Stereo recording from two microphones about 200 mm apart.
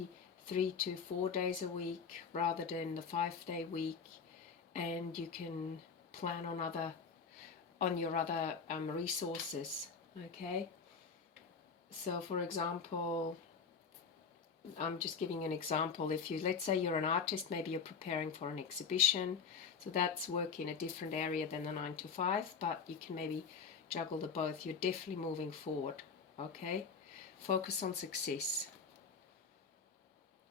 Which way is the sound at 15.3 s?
30° left (ahead or behind).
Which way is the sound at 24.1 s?
30° left (ahead or behind).